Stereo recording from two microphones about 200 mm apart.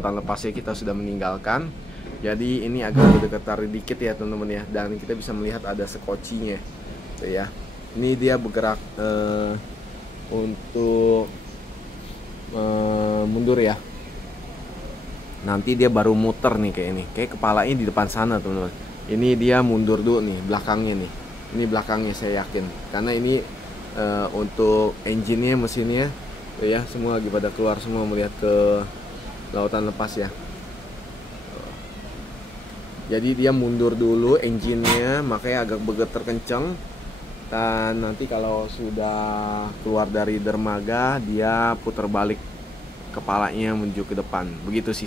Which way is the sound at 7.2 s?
15° left (ahead or behind).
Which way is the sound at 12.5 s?
35° left (ahead or behind).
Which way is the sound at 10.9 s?
35° left (ahead or behind).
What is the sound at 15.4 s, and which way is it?
A man's voice, 15° left (ahead or behind).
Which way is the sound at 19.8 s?
20° left (ahead or behind).